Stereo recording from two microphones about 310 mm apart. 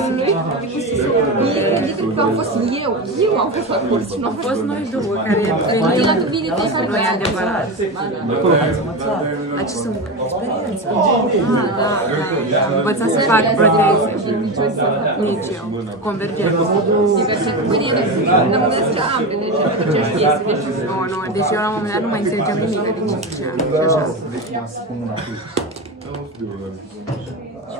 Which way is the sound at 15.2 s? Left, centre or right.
Centre.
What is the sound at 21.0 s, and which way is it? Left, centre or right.
Speech, centre.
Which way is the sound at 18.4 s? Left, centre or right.
Centre.